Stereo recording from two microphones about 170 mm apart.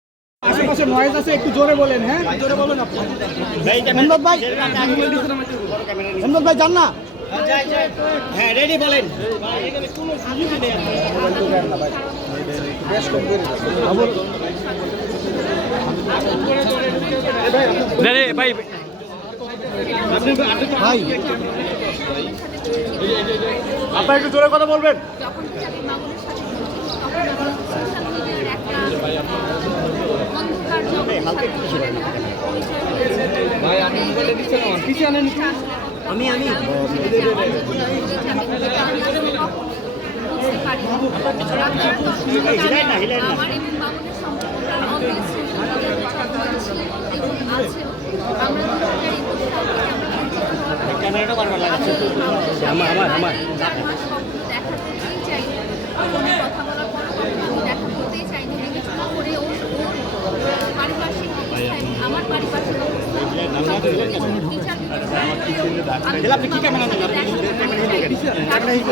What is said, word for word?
আশেপাশে নয়েজ আছে, একটু জোরে বলেন। হ্যাঁ জোরে বলুন আপনি। হেমন্ত ভাই, হেমন্ত ভাই যান না। হ্যাঁ রেডি বলেন। ভাই ভাই আপনারা একটু জোরে কথা বলবেন। আমি আমি আমার আমার আমার পারিপার্শ্বিক অবস্থা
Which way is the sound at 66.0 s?
25° left (ahead or behind).